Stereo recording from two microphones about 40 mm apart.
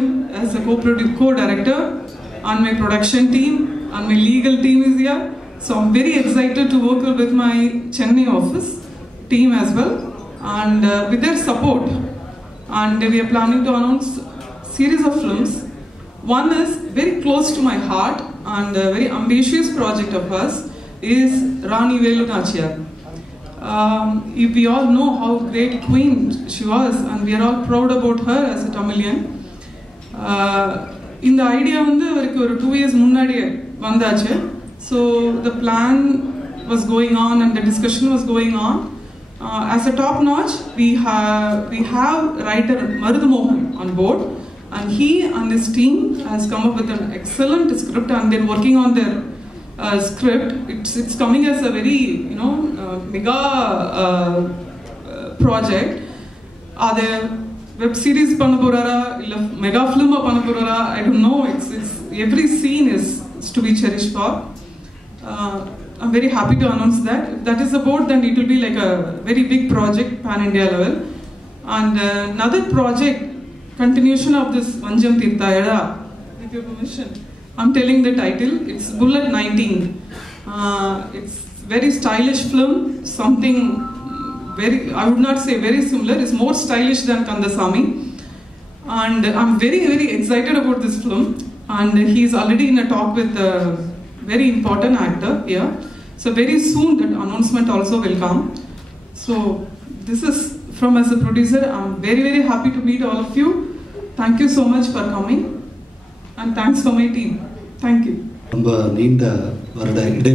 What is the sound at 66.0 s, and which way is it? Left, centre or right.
A man's voice, right.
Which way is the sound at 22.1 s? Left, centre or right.
Right.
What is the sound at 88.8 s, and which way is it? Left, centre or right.
A woman's voice, right.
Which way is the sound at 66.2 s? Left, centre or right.
Right.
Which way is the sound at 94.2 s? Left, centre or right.
Right.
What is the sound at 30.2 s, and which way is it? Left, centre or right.
A man's voice, right.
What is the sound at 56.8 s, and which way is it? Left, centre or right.
A man's voice, right.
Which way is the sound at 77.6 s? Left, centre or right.
Right.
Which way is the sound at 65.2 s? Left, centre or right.
Right.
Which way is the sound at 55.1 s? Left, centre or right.
Right.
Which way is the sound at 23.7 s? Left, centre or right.
Right.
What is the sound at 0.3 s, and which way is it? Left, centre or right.
A woman's voice, right.